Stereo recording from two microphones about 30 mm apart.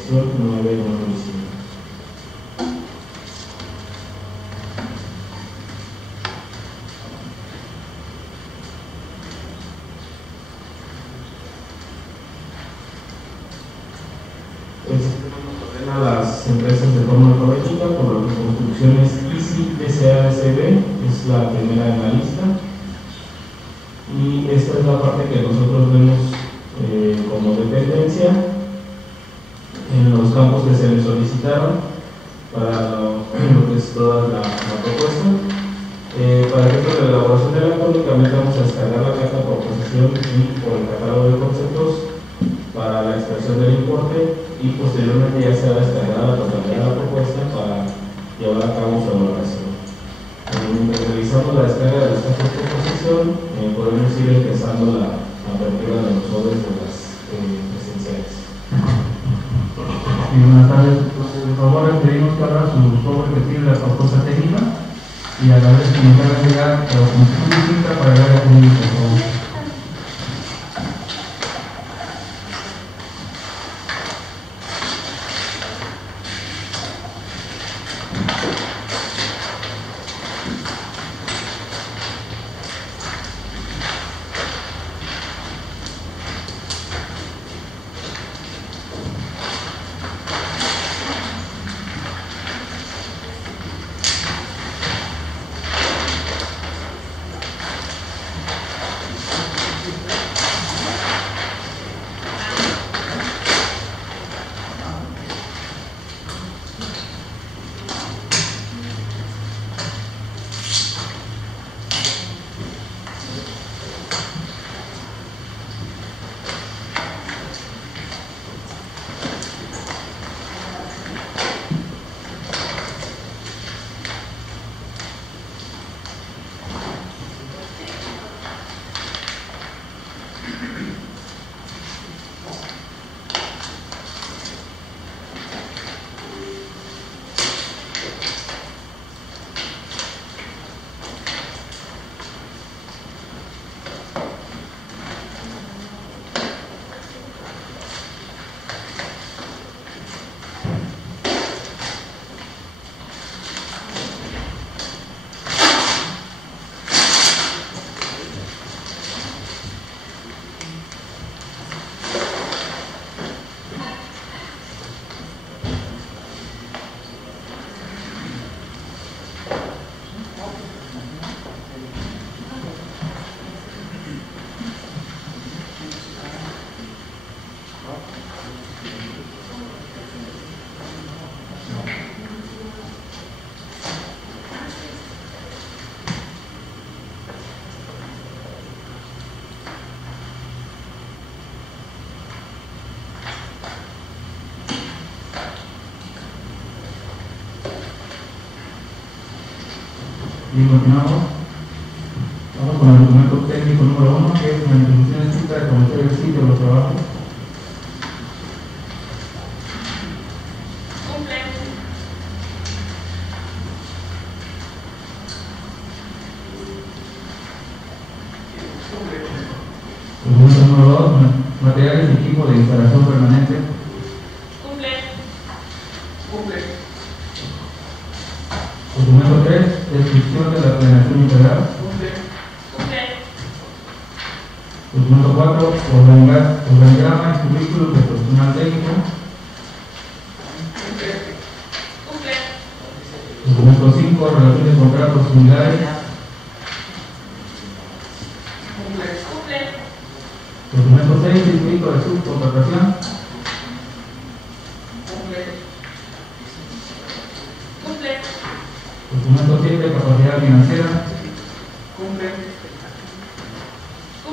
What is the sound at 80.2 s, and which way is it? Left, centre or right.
Clip-clop, centre.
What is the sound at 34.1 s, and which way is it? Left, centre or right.
Speech, centre.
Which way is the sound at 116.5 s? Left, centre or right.
Centre.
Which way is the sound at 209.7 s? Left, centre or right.
Centre.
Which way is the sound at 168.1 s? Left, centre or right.
Centre.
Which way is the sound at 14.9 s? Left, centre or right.
Centre.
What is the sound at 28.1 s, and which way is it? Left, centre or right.
Speech, centre.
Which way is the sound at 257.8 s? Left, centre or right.
Right.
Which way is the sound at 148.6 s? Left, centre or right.
Centre.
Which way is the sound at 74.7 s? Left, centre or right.
Centre.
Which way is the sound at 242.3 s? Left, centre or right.
Centre.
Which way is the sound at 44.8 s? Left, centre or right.
Centre.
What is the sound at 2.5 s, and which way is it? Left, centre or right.
Music, centre.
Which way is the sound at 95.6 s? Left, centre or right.
Centre.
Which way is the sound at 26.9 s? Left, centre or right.
Centre.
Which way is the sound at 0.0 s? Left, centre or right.
Centre.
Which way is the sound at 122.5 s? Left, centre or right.
Centre.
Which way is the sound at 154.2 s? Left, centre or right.
Centre.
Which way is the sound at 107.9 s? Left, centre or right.
Centre.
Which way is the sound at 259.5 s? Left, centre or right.
Centre.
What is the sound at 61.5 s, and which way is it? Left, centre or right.
A man's voice, centre.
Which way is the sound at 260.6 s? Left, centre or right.
Centre.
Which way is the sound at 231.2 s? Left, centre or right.
Centre.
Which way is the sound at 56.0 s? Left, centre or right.
Centre.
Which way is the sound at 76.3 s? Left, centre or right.
Centre.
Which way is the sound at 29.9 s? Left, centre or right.
Centre.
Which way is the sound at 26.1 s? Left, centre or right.
Centre.